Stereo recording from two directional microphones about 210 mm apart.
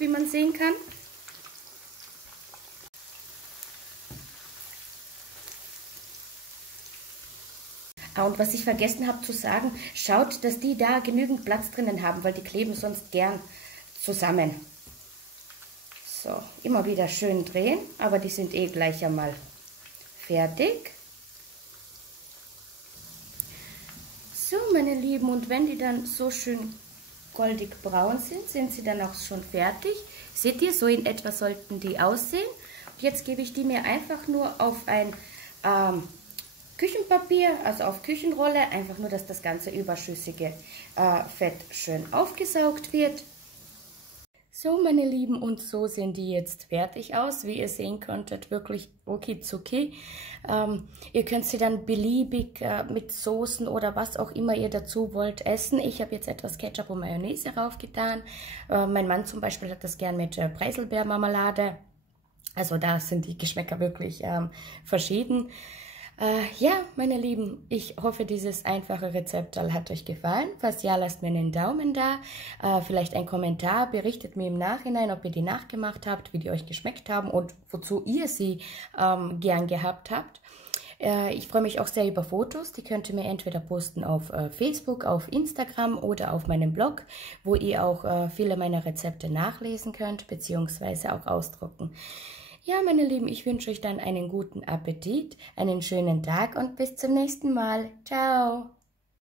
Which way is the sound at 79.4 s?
30° right (ahead or behind).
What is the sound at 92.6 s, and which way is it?
Speech, 30° right (ahead or behind).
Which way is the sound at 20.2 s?
55° right (ahead or behind).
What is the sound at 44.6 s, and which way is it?
A woman's voice, 25° right (ahead or behind).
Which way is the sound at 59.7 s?
30° right (ahead or behind).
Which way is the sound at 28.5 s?
50° right (ahead or behind).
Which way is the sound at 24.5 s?
50° right (ahead or behind).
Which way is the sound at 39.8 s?
50° right (ahead or behind).